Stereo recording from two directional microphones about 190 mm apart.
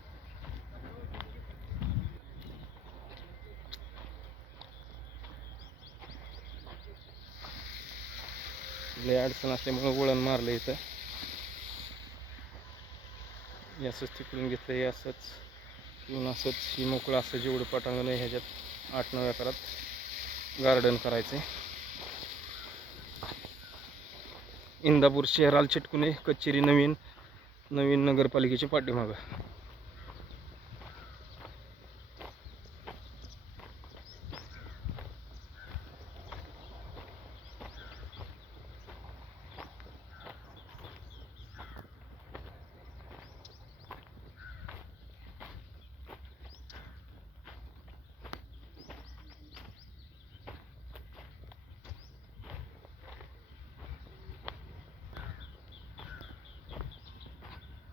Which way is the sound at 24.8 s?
5° right (ahead or behind).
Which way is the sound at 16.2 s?
5° left (ahead or behind).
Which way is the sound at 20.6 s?
Centre (ahead or behind).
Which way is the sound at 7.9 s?
60° right (ahead or behind).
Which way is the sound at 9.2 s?
10° left (ahead or behind).